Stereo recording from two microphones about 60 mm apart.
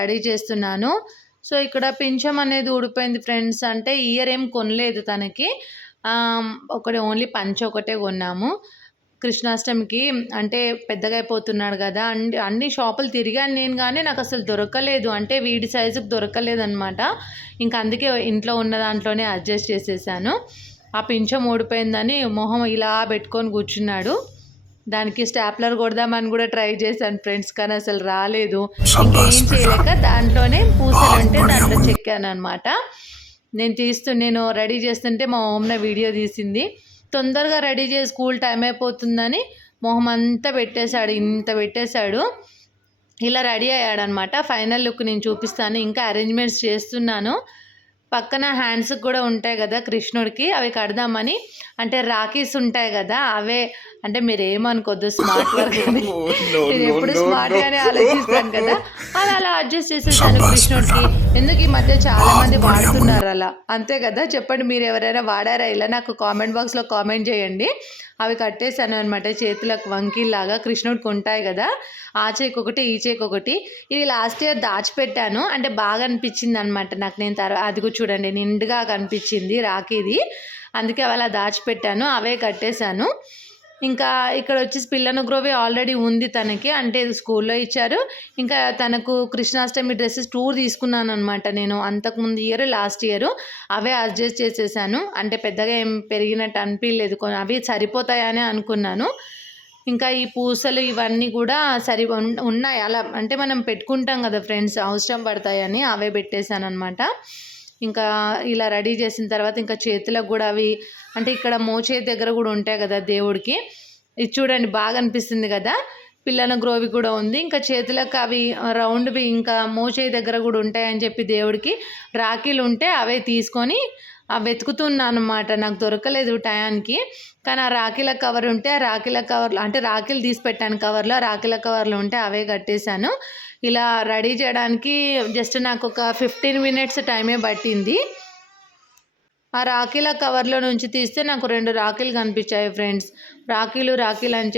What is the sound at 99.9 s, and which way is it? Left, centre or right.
Speech, left.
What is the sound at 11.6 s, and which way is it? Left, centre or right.
A woman's voice, left.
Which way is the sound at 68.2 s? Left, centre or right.
Left.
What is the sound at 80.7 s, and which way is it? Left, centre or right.
A woman's voice, left.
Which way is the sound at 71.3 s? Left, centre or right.
Left.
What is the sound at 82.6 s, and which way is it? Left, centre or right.
A woman's voice, left.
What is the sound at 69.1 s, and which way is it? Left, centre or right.
A woman's voice, left.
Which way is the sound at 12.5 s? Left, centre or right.
Left.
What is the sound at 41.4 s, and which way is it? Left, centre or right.
A woman's voice, left.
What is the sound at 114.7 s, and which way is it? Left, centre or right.
A woman's voice, left.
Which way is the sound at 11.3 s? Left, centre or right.
Left.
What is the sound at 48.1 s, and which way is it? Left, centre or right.
A woman's voice, left.